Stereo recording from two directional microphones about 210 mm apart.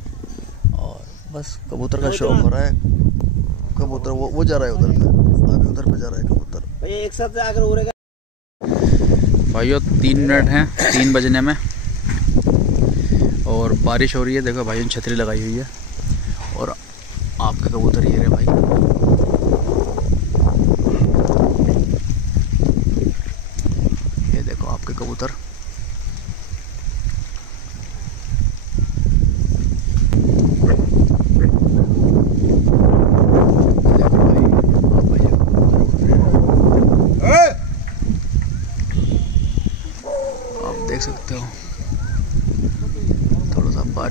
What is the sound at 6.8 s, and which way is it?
Speech, 25° left (ahead or behind).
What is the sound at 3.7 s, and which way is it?
Speech, 5° left (ahead or behind).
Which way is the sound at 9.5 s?
Centre (ahead or behind).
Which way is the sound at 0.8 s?
Centre (ahead or behind).